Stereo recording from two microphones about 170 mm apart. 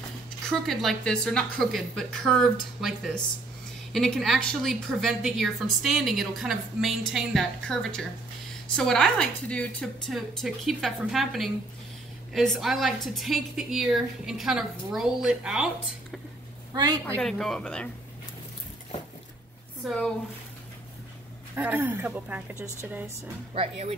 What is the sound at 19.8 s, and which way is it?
Speech, centre (ahead or behind).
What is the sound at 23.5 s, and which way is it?
Speech, 35° right (ahead or behind).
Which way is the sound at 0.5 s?
Centre (ahead or behind).